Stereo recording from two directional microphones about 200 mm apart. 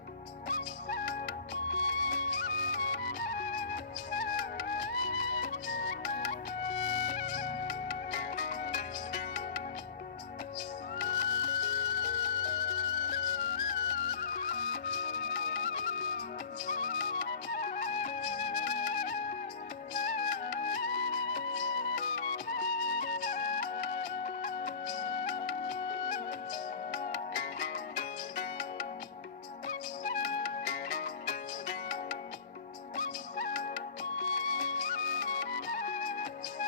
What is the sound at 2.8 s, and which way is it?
Music, 55° left (ahead or behind).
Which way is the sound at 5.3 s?
65° left (ahead or behind).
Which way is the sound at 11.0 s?
70° left (ahead or behind).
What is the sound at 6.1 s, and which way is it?
Music, 40° left (ahead or behind).